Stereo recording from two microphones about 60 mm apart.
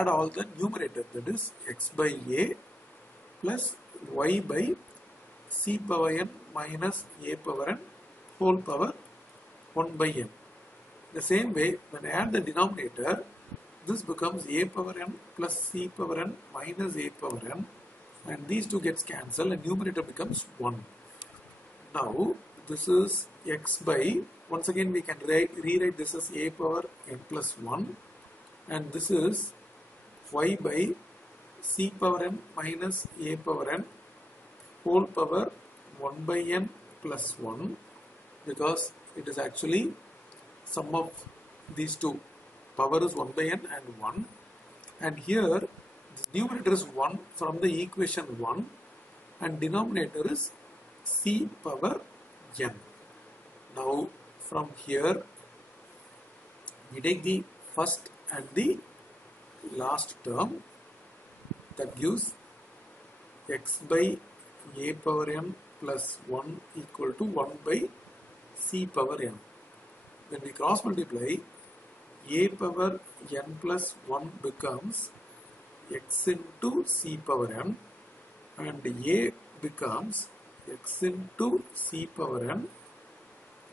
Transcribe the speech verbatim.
add all the numerator, that is x by a plus y by c power n minus a power n whole power one by n. The same way, when I add the denominator, this becomes a power n plus c power n minus a power n, and these two gets cancelled and numerator becomes one. Now this is x by, once again we can re rewrite this as a power n plus one, and this is y by c power n minus a power n whole power one by n plus one, because it is actually sum of these two. Power is one by n and one, and here the numerator is one from the equation one and denominator is c power n. Now from here we take the first and the last term, that gives x by a power n plus one equal to one by c power n. When we cross multiply, a power n plus one becomes x into c power n, and a becomes x into c power n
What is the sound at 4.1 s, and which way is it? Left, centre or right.
A man's voice, left.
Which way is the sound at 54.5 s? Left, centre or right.
Left.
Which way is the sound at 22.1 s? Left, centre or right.
Left.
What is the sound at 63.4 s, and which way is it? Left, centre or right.
Speech, left.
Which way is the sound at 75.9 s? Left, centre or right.
Left.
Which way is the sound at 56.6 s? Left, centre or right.
Left.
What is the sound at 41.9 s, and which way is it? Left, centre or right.
Speech, left.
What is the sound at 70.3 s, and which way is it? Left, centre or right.
Speech, left.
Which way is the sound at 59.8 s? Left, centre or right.
Left.